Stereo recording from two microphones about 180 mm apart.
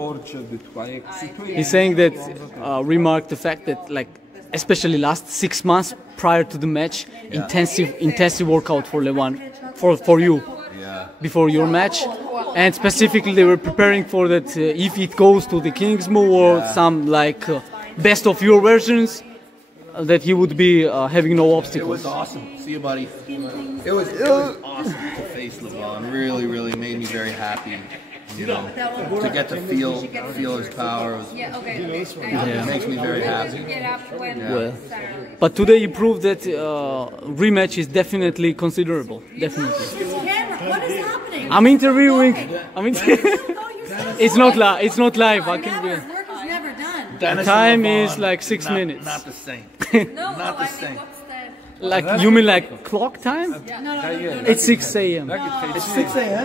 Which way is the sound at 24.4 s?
10° right (ahead or behind).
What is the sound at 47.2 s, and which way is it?
A man's voice, centre (ahead or behind).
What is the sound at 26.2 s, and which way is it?
Speech, 20° right (ahead or behind).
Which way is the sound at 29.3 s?
20° right (ahead or behind).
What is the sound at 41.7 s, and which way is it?
A woman's voice, 15° right (ahead or behind).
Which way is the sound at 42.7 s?
5° left (ahead or behind).